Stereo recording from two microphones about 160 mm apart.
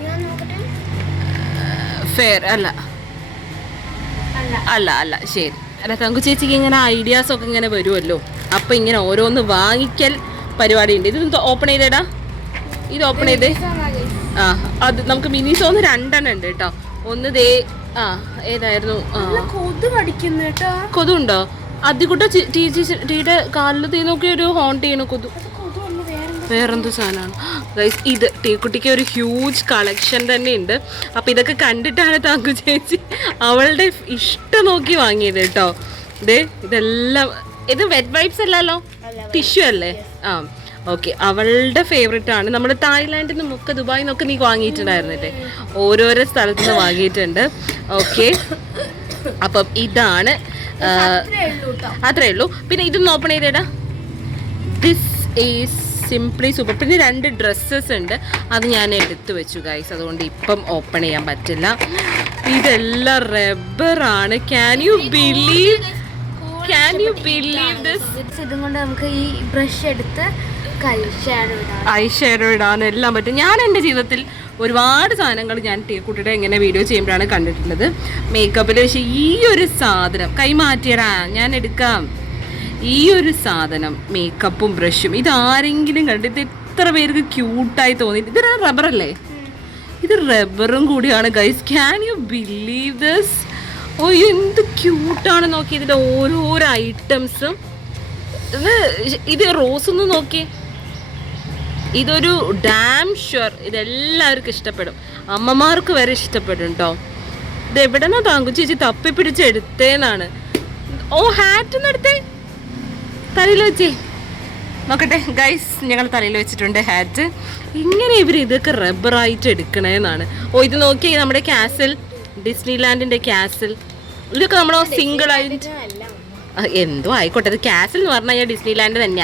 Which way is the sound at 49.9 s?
10° left (ahead or behind).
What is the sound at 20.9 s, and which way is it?
Speech, 25° left (ahead or behind).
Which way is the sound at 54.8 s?
20° left (ahead or behind).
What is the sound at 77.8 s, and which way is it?
Speech, 25° left (ahead or behind).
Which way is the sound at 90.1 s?
10° left (ahead or behind).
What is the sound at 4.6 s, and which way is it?
Speech, 10° left (ahead or behind).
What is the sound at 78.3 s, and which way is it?
A woman's voice, 10° left (ahead or behind).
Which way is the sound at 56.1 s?
25° left (ahead or behind).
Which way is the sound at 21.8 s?
30° left (ahead or behind).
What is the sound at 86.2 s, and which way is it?
Speech, 10° left (ahead or behind).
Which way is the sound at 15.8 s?
15° left (ahead or behind).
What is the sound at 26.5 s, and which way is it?
Speech, 10° left (ahead or behind).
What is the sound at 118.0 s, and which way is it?
Speech, 10° left (ahead or behind).